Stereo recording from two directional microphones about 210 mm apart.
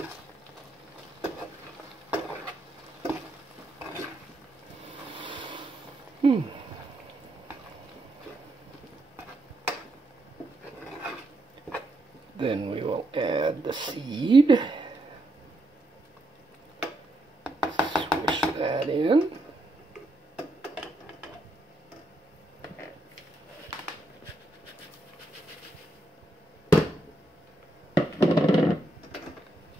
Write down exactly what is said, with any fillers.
Hmm. Then we will add the seed. Swish that in.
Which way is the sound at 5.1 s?
25° right (ahead or behind).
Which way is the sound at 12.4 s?
25° right (ahead or behind).